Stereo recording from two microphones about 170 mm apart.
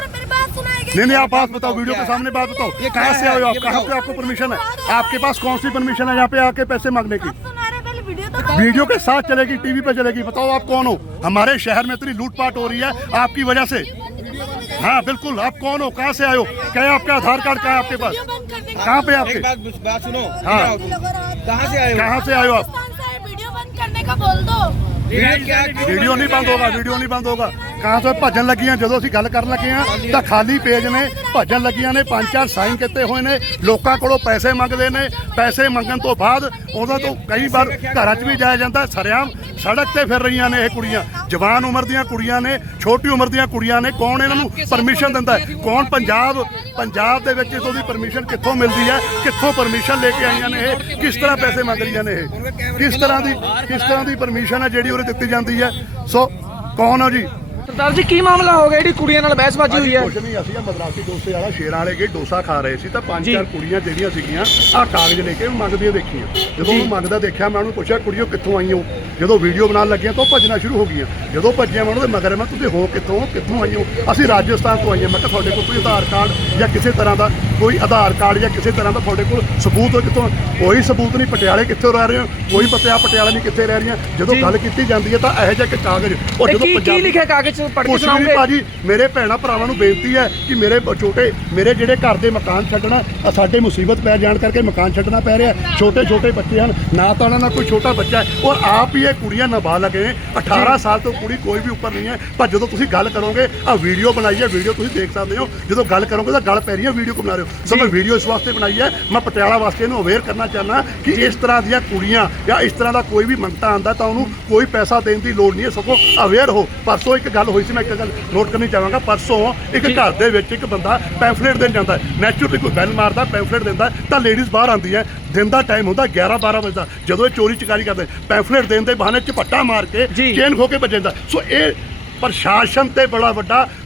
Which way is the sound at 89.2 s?
5° right (ahead or behind).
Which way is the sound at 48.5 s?
10° right (ahead or behind).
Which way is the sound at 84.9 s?
5° right (ahead or behind).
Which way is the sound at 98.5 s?
10° right (ahead or behind).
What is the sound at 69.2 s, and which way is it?
Speech, 10° right (ahead or behind).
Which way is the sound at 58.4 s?
20° right (ahead or behind).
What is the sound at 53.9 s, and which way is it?
Speech, 25° right (ahead or behind).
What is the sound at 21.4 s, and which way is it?
Speech, 85° right.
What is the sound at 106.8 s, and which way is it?
A man's voice, 20° right (ahead or behind).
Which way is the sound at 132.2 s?
10° right (ahead or behind).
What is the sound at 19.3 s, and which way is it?
Speech, 90° right.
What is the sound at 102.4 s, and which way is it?
A man's voice, centre (ahead or behind).